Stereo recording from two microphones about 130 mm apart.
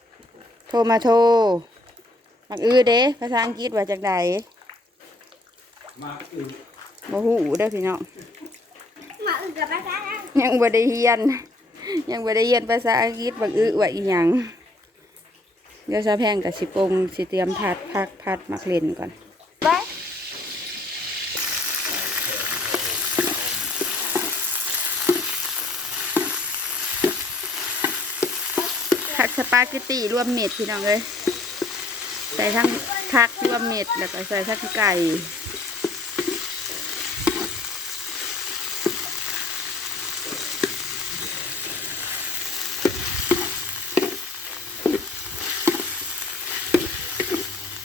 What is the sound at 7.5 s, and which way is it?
Speech, 25° right (ahead or behind).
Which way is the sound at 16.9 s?
20° right (ahead or behind).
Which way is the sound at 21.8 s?
10° right (ahead or behind).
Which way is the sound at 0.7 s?
30° right (ahead or behind).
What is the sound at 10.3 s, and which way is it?
Speech, 20° right (ahead or behind).